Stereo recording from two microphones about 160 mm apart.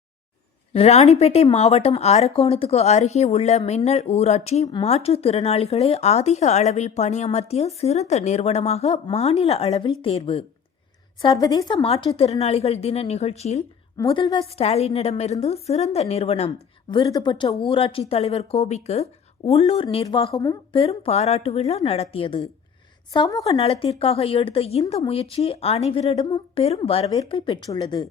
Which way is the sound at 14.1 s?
30° left (ahead or behind).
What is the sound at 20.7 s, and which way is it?
Speech, 40° left (ahead or behind).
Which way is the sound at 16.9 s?
30° left (ahead or behind).